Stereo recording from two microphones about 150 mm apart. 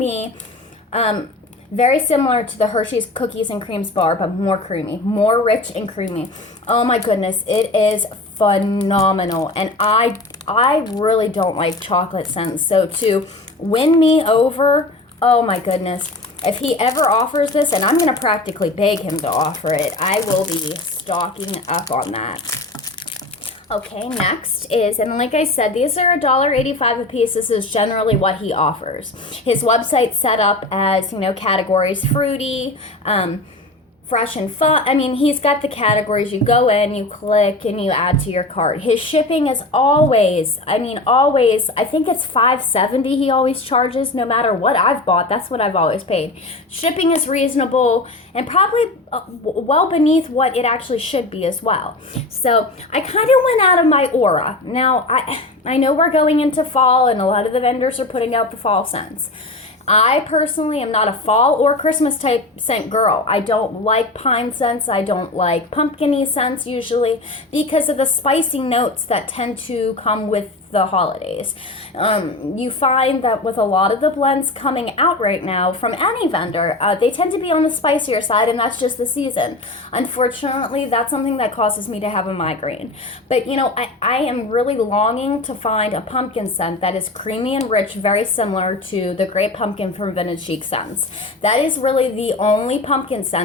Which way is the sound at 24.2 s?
45° left (ahead or behind).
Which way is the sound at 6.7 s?
45° left (ahead or behind).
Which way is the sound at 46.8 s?
50° left (ahead or behind).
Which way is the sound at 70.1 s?
40° left (ahead or behind).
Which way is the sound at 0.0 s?
45° left (ahead or behind).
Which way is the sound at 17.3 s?
30° left (ahead or behind).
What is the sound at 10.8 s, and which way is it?
A woman's voice, 30° left (ahead or behind).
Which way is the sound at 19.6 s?
30° left (ahead or behind).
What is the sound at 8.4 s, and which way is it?
A woman's voice, 30° left (ahead or behind).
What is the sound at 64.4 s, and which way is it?
A woman's voice, 30° left (ahead or behind).